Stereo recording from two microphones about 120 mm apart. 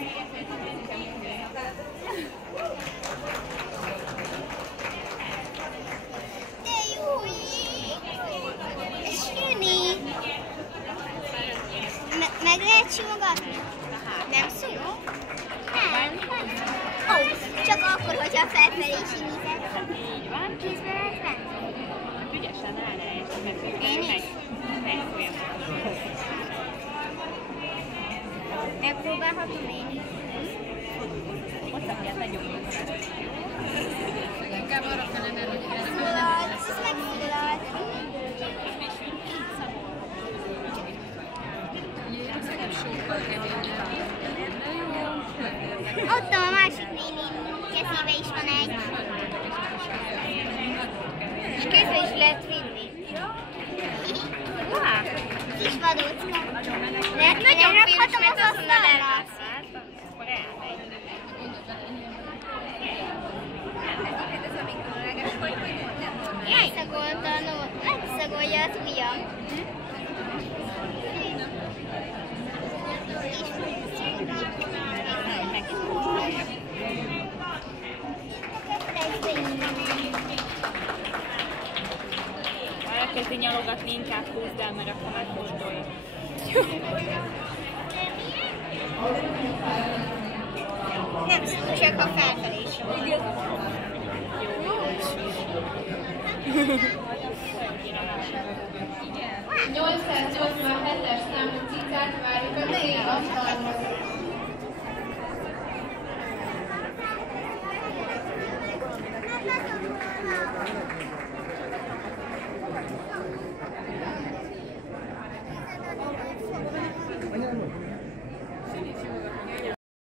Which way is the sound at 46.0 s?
10° left (ahead or behind).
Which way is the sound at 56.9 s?
30° right (ahead or behind).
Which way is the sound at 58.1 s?
30° right (ahead or behind).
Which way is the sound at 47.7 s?
35° right (ahead or behind).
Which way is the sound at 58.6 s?
40° right (ahead or behind).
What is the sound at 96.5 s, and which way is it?
Speech, 70° right (ahead or behind).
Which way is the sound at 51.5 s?
40° right (ahead or behind).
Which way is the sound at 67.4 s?
40° right (ahead or behind).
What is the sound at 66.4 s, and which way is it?
Chatter, 45° right (ahead or behind).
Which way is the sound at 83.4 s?
20° left (ahead or behind).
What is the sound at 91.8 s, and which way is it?
A woman's voice, 20° right (ahead or behind).